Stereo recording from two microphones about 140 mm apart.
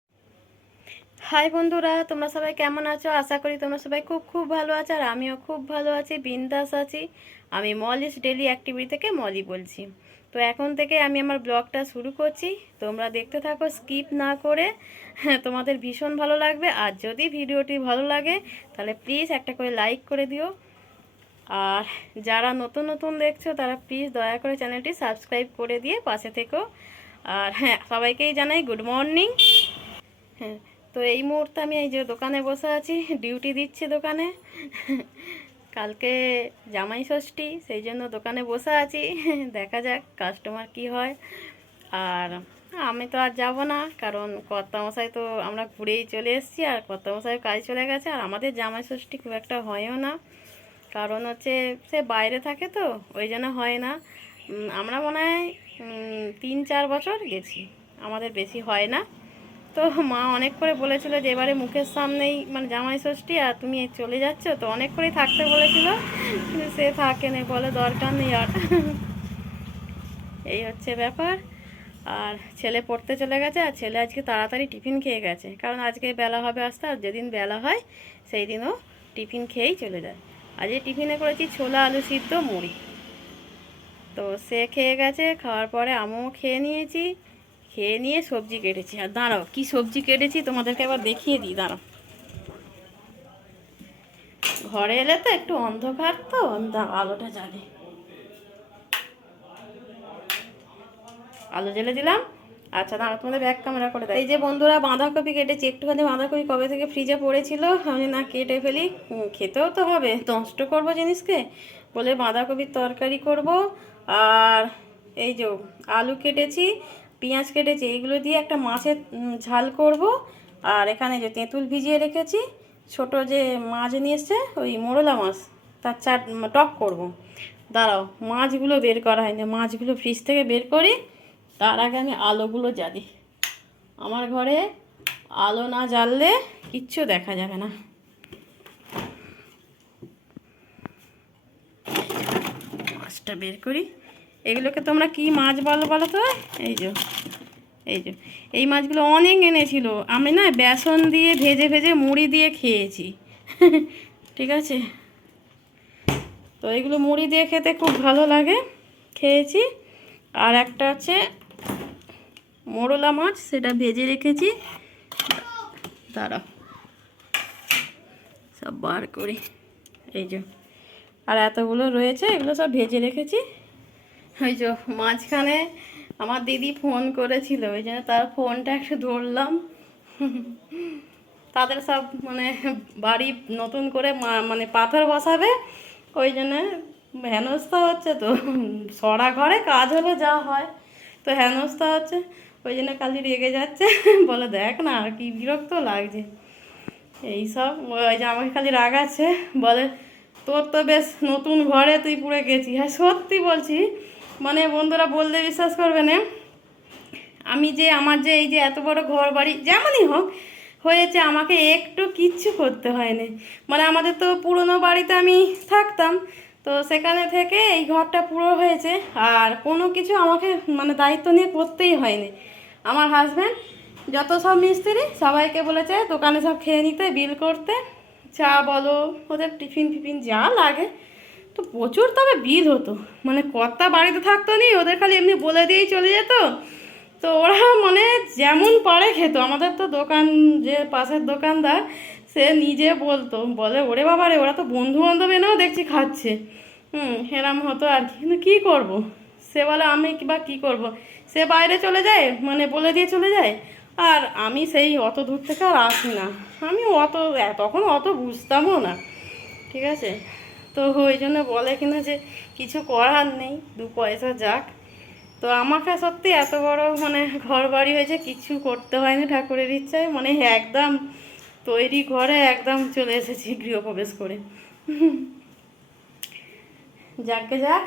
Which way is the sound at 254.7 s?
20° right (ahead or behind).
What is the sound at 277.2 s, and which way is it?
A woman's voice, 15° right (ahead or behind).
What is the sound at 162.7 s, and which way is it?
A woman's voice, 20° right (ahead or behind).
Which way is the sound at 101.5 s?
15° right (ahead or behind).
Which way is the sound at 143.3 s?
15° right (ahead or behind).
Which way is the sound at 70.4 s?
15° right (ahead or behind).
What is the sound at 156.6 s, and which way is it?
Speech, 40° right (ahead or behind).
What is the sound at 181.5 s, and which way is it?
A woman's voice, 10° right (ahead or behind).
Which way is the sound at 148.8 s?
15° right (ahead or behind).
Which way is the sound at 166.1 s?
20° right (ahead or behind).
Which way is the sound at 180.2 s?
10° right (ahead or behind).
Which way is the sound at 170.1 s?
10° right (ahead or behind).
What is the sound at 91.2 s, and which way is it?
A woman's voice, 35° right (ahead or behind).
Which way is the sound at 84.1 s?
10° right (ahead or behind).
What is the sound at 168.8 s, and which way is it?
A woman's voice, 15° right (ahead or behind).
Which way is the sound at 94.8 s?
15° right (ahead or behind).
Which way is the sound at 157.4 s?
20° right (ahead or behind).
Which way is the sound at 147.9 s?
15° right (ahead or behind).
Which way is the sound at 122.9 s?
20° right (ahead or behind).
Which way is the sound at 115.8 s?
15° right (ahead or behind).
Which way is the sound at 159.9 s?
20° right (ahead or behind).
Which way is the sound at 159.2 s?
15° right (ahead or behind).